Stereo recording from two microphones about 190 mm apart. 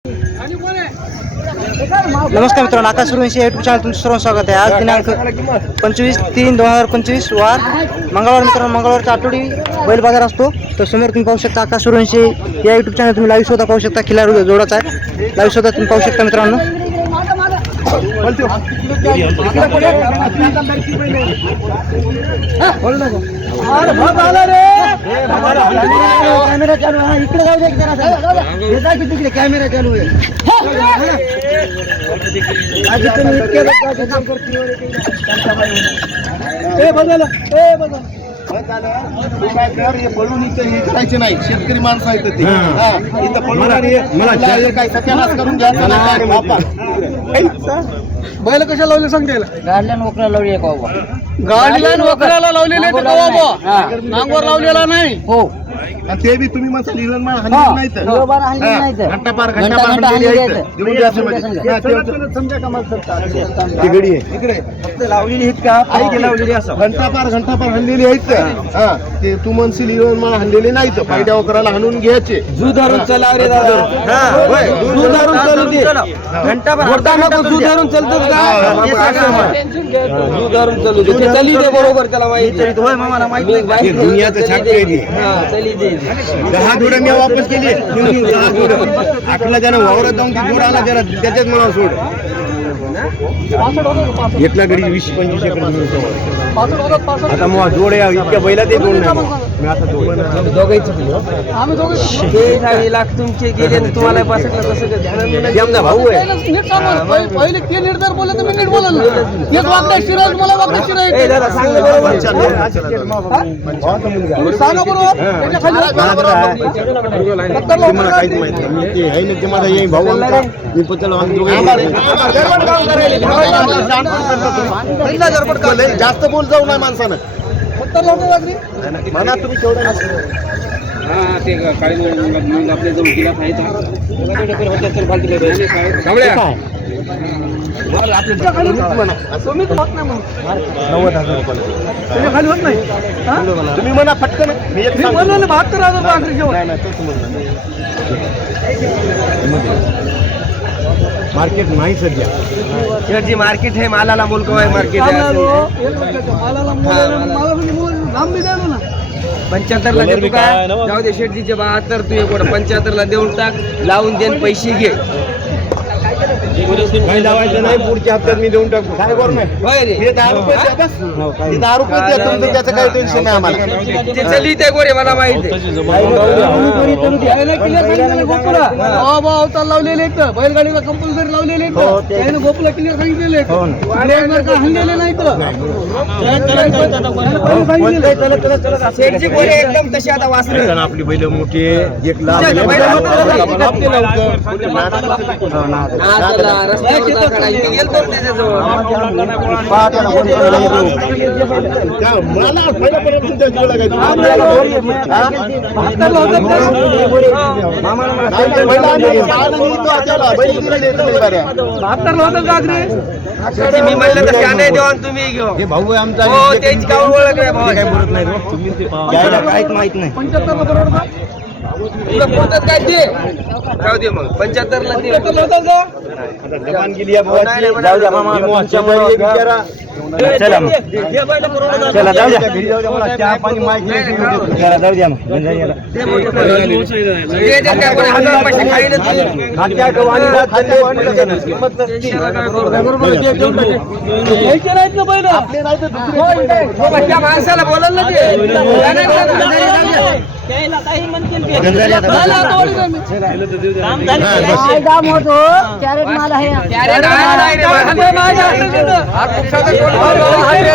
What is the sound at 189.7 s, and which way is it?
Speech, 40° left (ahead or behind).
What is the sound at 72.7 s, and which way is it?
A man's voice, 30° left (ahead or behind).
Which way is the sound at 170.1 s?
55° left (ahead or behind).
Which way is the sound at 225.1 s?
35° right (ahead or behind).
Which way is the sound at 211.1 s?
20° left (ahead or behind).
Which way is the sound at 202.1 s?
45° left (ahead or behind).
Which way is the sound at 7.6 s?
20° right (ahead or behind).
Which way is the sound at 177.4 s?
35° left (ahead or behind).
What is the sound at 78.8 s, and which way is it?
Speech, 5° right (ahead or behind).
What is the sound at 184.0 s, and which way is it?
A man's voice, 40° right (ahead or behind).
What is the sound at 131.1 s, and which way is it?
Speech, 60° right (ahead or behind).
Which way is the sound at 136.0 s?
60° right (ahead or behind).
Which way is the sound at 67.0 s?
15° left (ahead or behind).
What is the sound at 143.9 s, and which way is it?
Speech, 5° left (ahead or behind).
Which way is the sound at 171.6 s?
30° left (ahead or behind).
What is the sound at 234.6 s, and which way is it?
A man's voice, 40° right (ahead or behind).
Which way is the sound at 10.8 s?
60° left (ahead or behind).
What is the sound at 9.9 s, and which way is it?
Speech, 15° left (ahead or behind).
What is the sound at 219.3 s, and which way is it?
A man's voice, 45° left (ahead or behind).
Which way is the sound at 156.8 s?
25° right (ahead or behind).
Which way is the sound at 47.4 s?
20° right (ahead or behind).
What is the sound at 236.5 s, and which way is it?
Speech, 55° right (ahead or behind).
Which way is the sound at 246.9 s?
10° right (ahead or behind).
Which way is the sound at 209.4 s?
15° right (ahead or behind).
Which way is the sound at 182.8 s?
55° right (ahead or behind).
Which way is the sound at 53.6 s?
10° right (ahead or behind).